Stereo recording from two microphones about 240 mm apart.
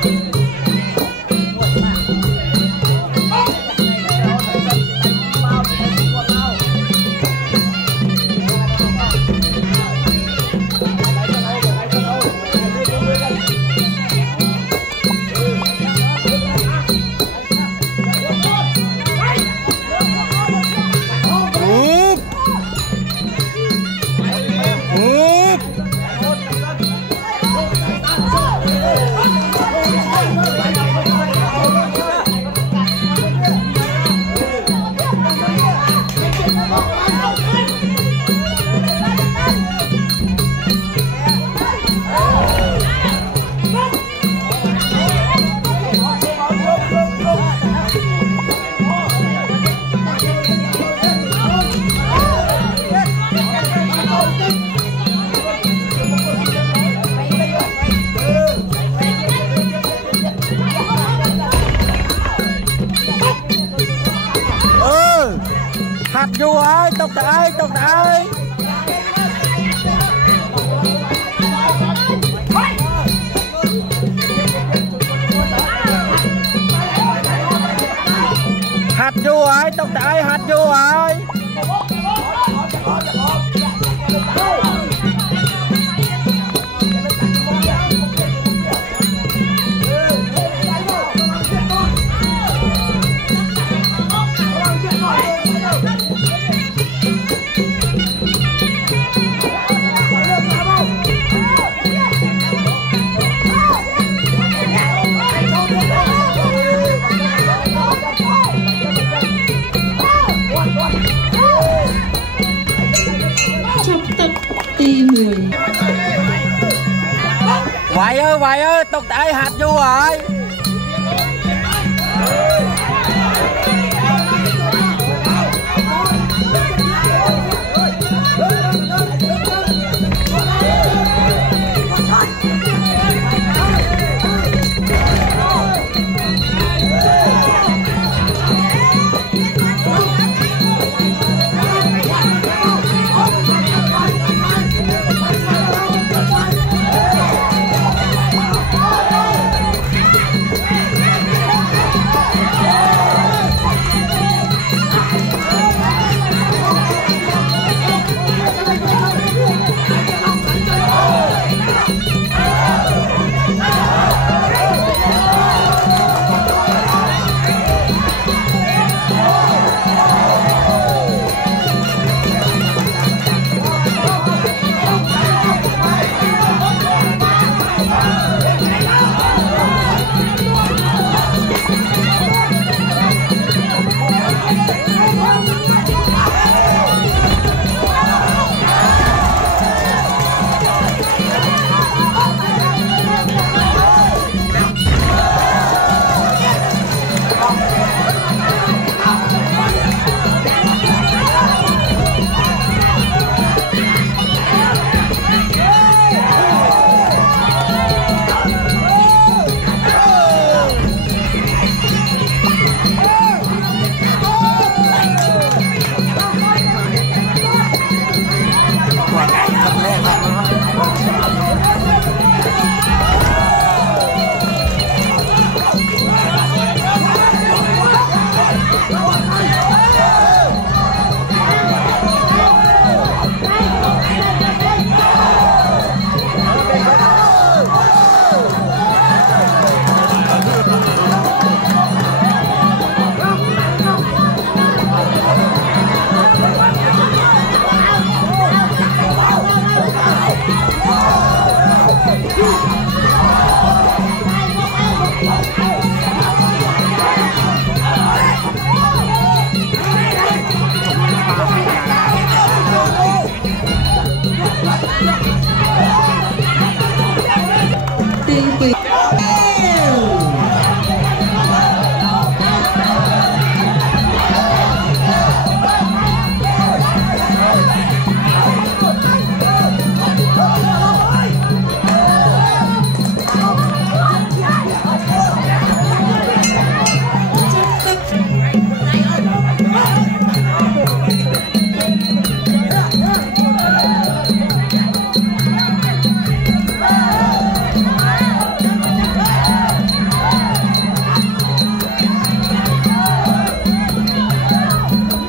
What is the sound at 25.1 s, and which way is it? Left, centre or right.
Music, right.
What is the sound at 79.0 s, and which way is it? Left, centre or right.
Music, centre.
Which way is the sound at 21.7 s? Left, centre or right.
Right.